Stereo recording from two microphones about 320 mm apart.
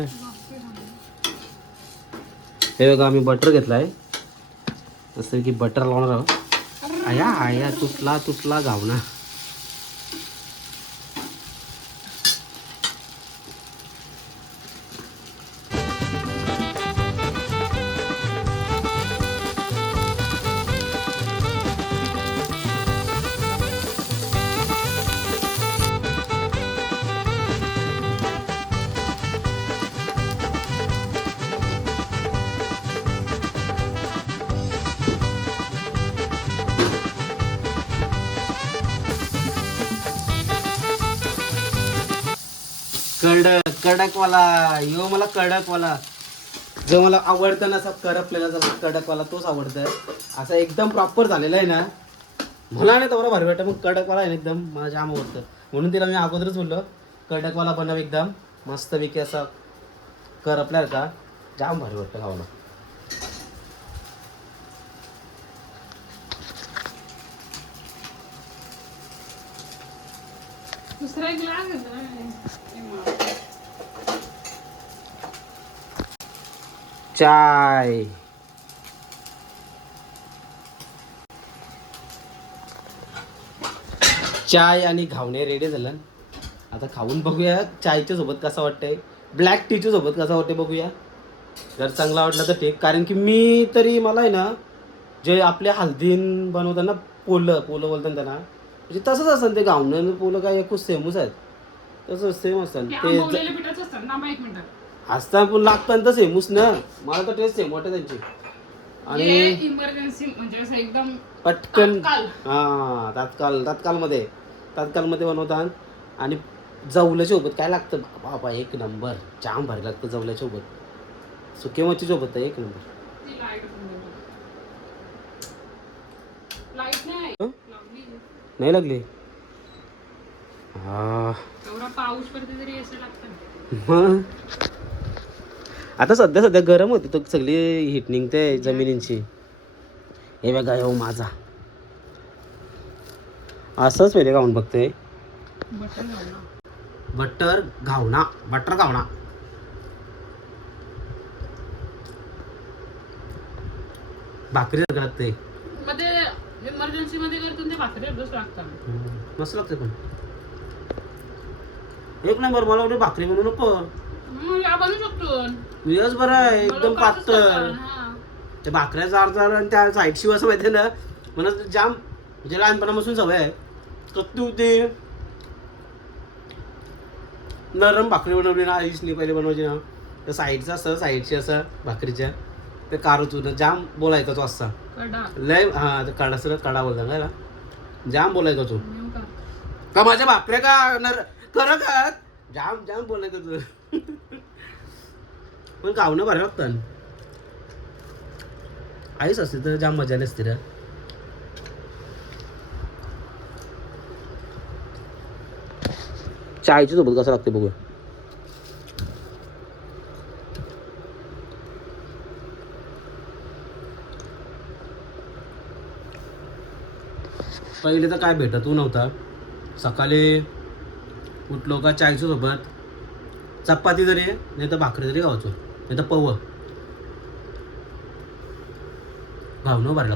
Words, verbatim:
हे बघा आम्ही बटर घेतला आहे, जसं की बटर लावणार आहोत. आया आया तुटला तुटला घावना. कडक कडकवाला यो मला कडकवाला जो मला आवडतं ना, असा करपलेला जसा कडकवाला तोच आवडतं. असा एकदम प्रॉपर झालेला आहे ना, मला नाही तेवढा भारी वाटतं. मग कडकवाला आहे ना एकदम मला जाम आवडतं, म्हणून तिला मी अगोदरच बोललो कडकवाला बनव, एकदम मस्तपैकी असा करपल्यावर का जाम भारी वाटतं खावाला. दुसरा ग्लास चाय. चाय आणि घावणे रेडी झालं. आता खाऊन बघूया चायच्या सोबत कसा वाटतंय, ब्लॅक टीच्या सोबत कसा वाटतंय बघूया. जर चांगला वाटला तर ठीक, कारण की मी तरी मला आहे ना जे आपले हल्दीन बनवतात ना, पोलं पोलं बोलतात त्यांना, म्हणजे तसंच असतं ते घावणं पोलं काय एकूच सेमच आहेत, तसंच सेम असतं ते असता पण लागतं तर सेमच ना. मला तर टेस्ट सेम वाटतं त्यांची. आणि इमर्जन्सी म्हणजे असं एकदम पटकन हा तात्काळ तात्काळमध्ये तात्काळमध्ये बनवतात. आणि जवल्याच्या सोबत काय लागतं बाबा, एक नंबर जाम भारी लागतं जवल्याच्या सोबत, सुकी मच्छी सोबत एक नंबर. नाही लागली हा पाऊस पडते तरी असं लागतं. आता सध्या सध्या गरम होती तो सगळी हीट निघते जमिनींची. हे बघा येऊ माझा असंच पहिले खाऊन बघते. बटर घावना बटर घावना भाकरी लागते मध्ये, इमर्जन्सी मध्ये करतो ते भाकरी लागतात, मस्त लागते. पण एक नंबर. मला वाटतं भाकरी बनवू नको, बनवू शकतो तुझ्याच बरं आहे एकदम पातळ. त्या भाकऱ्या जाड जाड आणि त्या साईड शिव असं माहिती ना, मला जाम म्हणजे लहानपणापासून सवय आहे. कत्ती होती नरम भाकरी बनवली ना, आईसनी पहिले बनवायची ना, त्या साईडचं असतं साईडची असं भाकरीच्या ते कारोतून जाम बोलायचा तो असा लय. हा ते कडा सर कडा बोलता का जाम बोलायचा तू का माझ्या भाकऱ्या का नर खरं का जाम जाम बोलायचं तू. पण खावणं भारी लागतं. आईच असते तर जाम मजा नसते रे. चायच्या सोबत कसं लागते बघूया. पहिले तर काय भेटत नव्हता, सकाळी उठलो का चायच्या सोबत चपाती जरी नाही तर भाकरी जरी खायचो, नाही तर पव घावणं भारी लागतं.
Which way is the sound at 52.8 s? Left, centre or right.
Centre.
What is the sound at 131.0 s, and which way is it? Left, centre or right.
Speech, centre.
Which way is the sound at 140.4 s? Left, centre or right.
Centre.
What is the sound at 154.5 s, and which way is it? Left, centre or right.
Speech, left.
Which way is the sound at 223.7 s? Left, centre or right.
Left.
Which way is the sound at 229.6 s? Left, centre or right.
Left.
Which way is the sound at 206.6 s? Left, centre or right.
Centre.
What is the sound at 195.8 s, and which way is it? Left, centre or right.
Speech, left.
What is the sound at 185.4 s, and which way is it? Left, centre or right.
A man's voice, centre.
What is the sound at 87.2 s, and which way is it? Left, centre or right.
Speech, centre.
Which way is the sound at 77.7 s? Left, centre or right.
Centre.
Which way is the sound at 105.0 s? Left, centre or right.
Centre.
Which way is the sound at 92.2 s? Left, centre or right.
Centre.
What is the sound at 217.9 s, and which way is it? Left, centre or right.
Speech, centre.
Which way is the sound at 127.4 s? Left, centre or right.
Centre.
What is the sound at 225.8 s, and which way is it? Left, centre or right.
Speech, left.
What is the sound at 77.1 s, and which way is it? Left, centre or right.
Speech, centre.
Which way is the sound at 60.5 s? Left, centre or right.
Centre.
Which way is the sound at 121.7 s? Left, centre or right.
Centre.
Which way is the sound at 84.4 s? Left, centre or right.
Centre.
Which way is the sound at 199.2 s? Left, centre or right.
Left.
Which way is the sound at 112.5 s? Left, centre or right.
Centre.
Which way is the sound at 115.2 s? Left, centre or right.
Centre.